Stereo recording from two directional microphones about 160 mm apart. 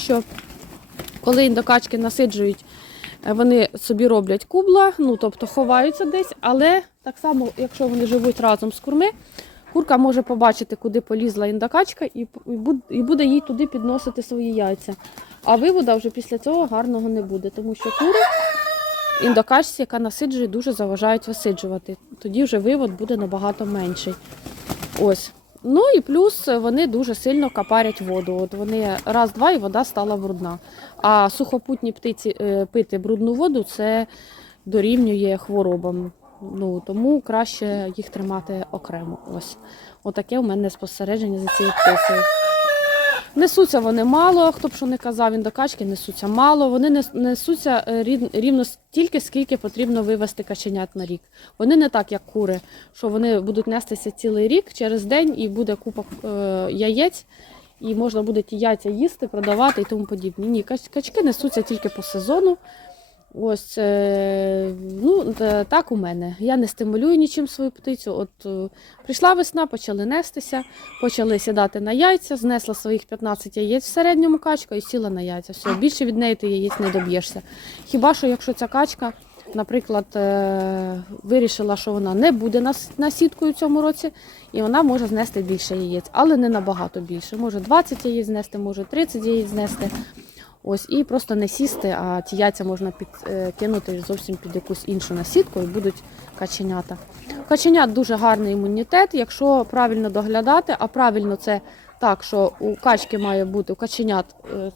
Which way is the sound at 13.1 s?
45° left (ahead or behind).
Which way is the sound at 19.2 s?
25° left (ahead or behind).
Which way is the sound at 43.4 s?
25° left (ahead or behind).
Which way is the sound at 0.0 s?
30° left (ahead or behind).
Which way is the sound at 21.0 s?
25° left (ahead or behind).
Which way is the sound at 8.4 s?
35° left (ahead or behind).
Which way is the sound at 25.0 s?
30° left (ahead or behind).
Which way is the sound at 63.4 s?
30° left (ahead or behind).